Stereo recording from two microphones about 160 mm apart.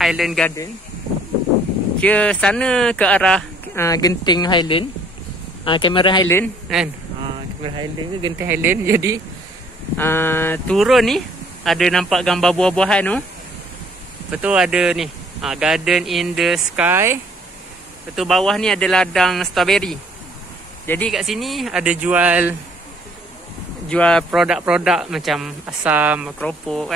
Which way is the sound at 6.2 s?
15° left (ahead or behind).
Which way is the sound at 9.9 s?
15° left (ahead or behind).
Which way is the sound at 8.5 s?
15° right (ahead or behind).